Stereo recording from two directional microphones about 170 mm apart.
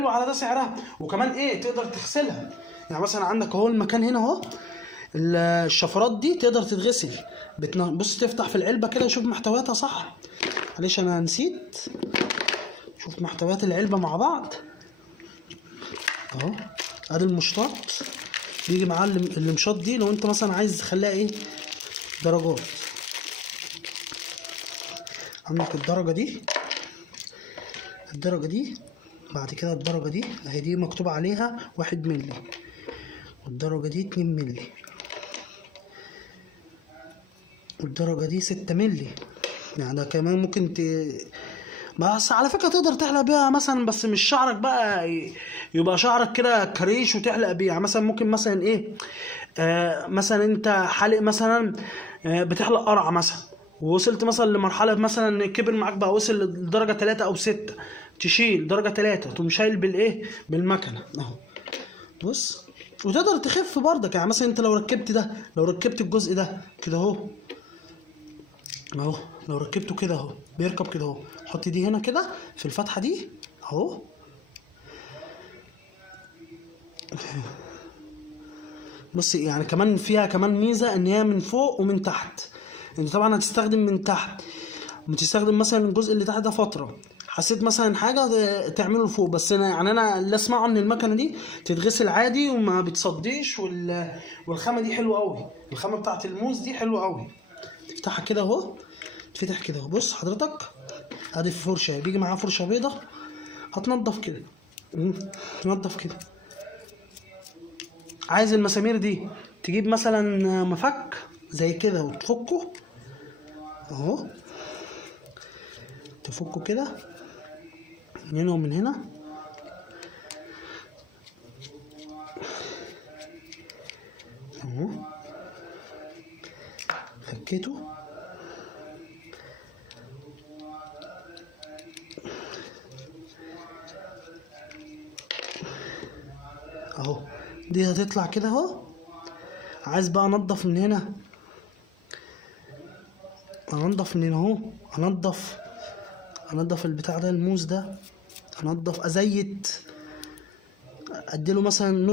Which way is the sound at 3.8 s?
25° left (ahead or behind).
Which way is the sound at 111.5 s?
35° left (ahead or behind).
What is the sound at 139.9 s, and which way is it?
Speech, 50° left (ahead or behind).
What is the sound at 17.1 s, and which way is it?
Speech, 45° left (ahead or behind).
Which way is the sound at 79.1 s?
50° left (ahead or behind).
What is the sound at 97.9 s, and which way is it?
Speech, 35° left (ahead or behind).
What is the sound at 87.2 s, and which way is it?
A man's voice, 45° left (ahead or behind).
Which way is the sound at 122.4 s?
40° left (ahead or behind).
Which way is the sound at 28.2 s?
50° left (ahead or behind).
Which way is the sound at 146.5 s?
55° left (ahead or behind).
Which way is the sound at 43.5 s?
25° left (ahead or behind).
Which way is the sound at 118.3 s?
40° left (ahead or behind).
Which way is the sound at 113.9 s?
45° left (ahead or behind).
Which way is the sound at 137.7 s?
50° left (ahead or behind).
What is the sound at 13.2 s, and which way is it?
Speech, 45° left (ahead or behind).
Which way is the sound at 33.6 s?
55° left (ahead or behind).